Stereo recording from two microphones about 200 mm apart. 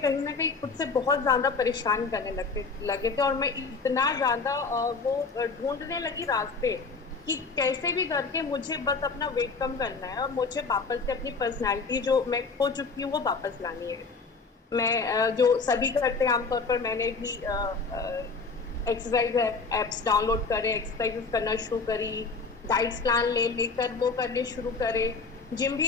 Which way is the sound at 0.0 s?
15° left (ahead or behind).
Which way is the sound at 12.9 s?
20° left (ahead or behind).